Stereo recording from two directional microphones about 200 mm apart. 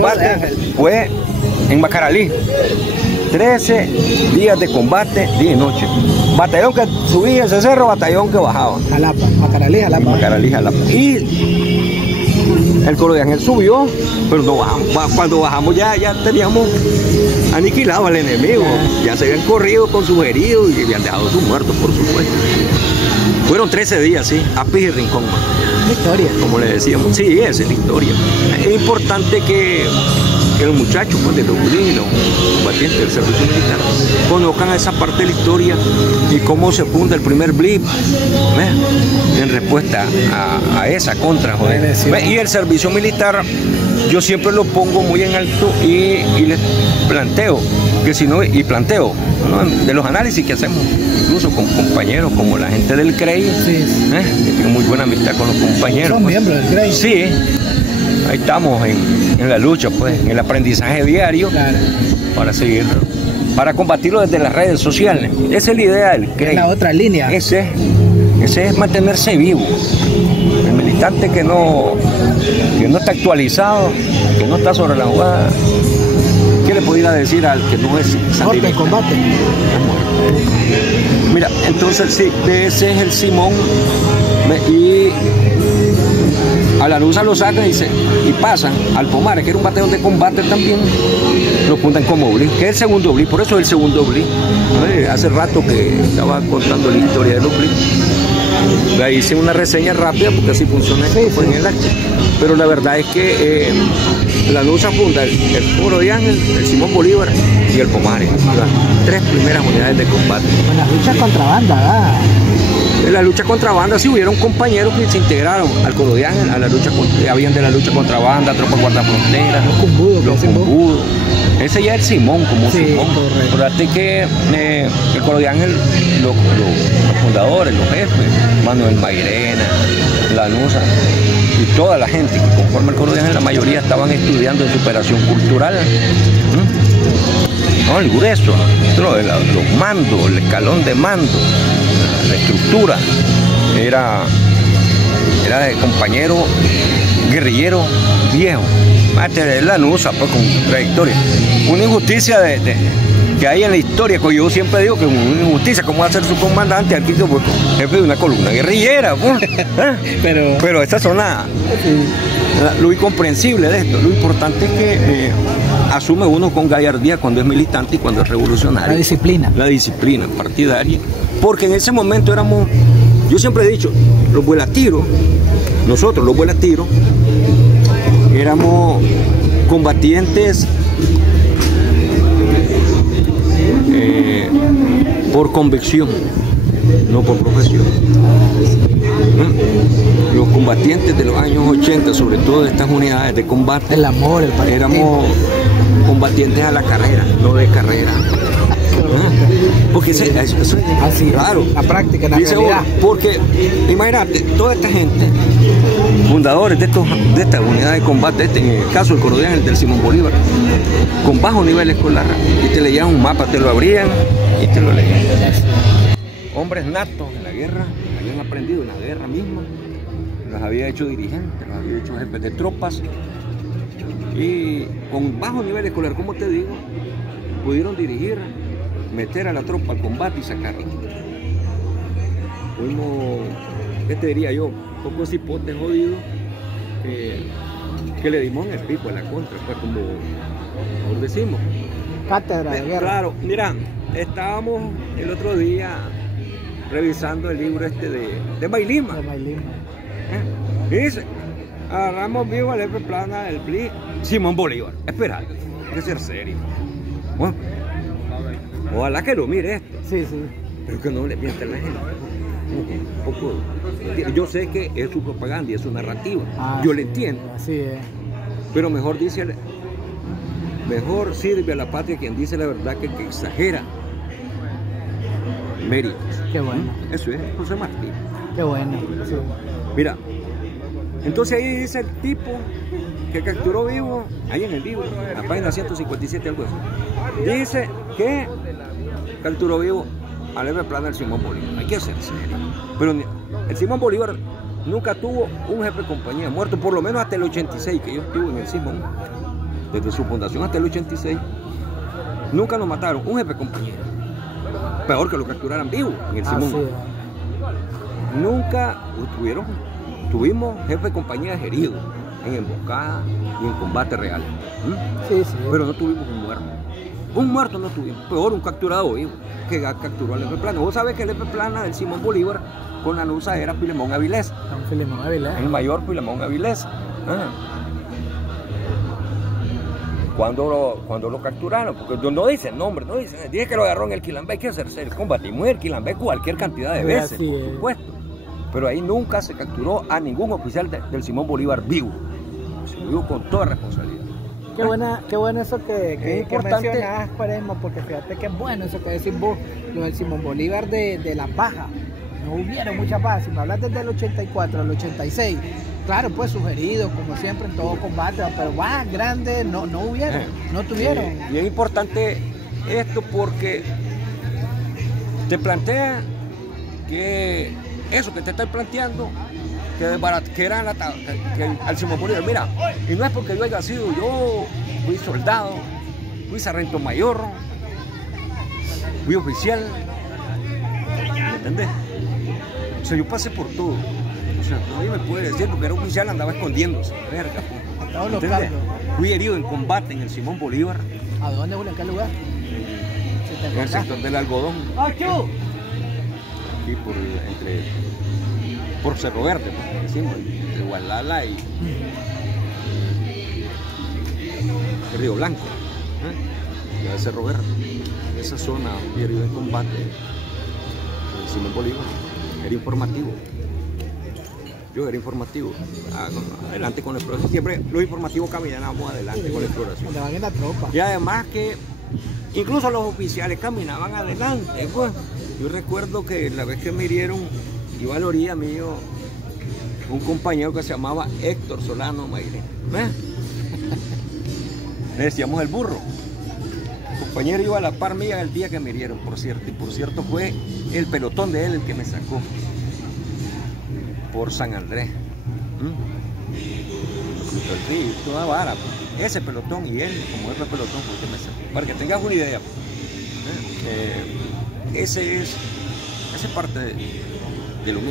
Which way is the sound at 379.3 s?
15° left (ahead or behind).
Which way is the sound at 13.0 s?
20° left (ahead or behind).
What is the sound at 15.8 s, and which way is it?
Speech, 25° left (ahead or behind).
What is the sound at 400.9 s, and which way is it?
Speech, 20° left (ahead or behind).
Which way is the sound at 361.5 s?
20° left (ahead or behind).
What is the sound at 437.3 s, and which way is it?
Speech, 25° left (ahead or behind).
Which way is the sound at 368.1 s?
25° left (ahead or behind).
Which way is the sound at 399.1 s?
20° left (ahead or behind).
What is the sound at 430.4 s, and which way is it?
Speech, 20° left (ahead or behind).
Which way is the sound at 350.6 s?
25° right (ahead or behind).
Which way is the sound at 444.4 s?
15° left (ahead or behind).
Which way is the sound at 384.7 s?
20° left (ahead or behind).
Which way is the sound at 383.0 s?
15° left (ahead or behind).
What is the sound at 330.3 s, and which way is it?
Speech, 10° left (ahead or behind).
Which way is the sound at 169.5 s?
30° left (ahead or behind).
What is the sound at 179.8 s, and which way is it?
A man's voice, 20° left (ahead or behind).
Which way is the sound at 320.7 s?
15° left (ahead or behind).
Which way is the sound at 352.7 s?
10° right (ahead or behind).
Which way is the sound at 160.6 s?
5° left (ahead or behind).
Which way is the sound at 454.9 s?
25° left (ahead or behind).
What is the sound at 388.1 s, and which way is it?
Speech, 25° right (ahead or behind).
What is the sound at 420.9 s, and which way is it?
Speech, 25° left (ahead or behind).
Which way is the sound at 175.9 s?
15° left (ahead or behind).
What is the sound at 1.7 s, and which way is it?
Speech, centre (ahead or behind).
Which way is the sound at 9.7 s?
30° right (ahead or behind).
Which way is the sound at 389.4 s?
15° left (ahead or behind).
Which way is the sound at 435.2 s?
20° left (ahead or behind).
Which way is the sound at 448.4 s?
20° left (ahead or behind).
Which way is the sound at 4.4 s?
5° left (ahead or behind).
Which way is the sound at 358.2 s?
20° right (ahead or behind).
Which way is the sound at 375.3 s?
20° left (ahead or behind).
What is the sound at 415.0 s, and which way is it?
Speech, 20° left (ahead or behind).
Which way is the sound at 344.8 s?
15° left (ahead or behind).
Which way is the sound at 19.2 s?
10° left (ahead or behind).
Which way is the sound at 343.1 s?
10° left (ahead or behind).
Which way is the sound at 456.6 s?
15° left (ahead or behind).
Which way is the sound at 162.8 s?
20° left (ahead or behind).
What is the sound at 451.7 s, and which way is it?
Speech, 25° left (ahead or behind).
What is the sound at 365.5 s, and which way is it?
Speech, 25° left (ahead or behind).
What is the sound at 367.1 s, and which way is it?
Music, 25° left (ahead or behind).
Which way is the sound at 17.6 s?
10° left (ahead or behind).